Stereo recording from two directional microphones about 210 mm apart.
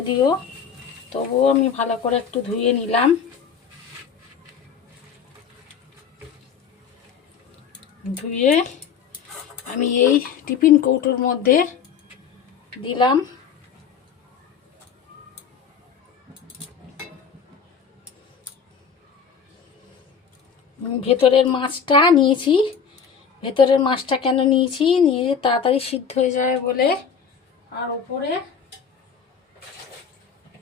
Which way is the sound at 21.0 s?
25° left (ahead or behind).